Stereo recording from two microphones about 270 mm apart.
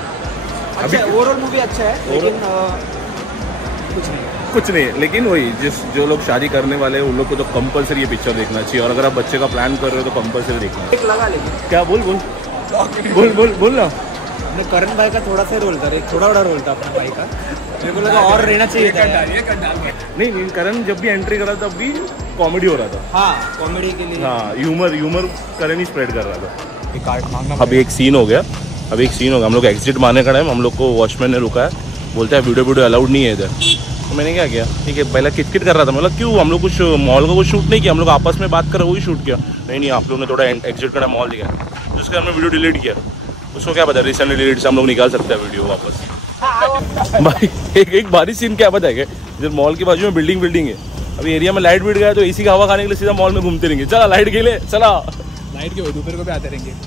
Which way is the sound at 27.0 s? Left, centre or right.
Centre.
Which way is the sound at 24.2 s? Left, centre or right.
Centre.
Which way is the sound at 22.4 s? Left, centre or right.
Centre.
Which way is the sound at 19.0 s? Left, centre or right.
Right.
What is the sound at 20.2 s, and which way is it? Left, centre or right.
Speech, centre.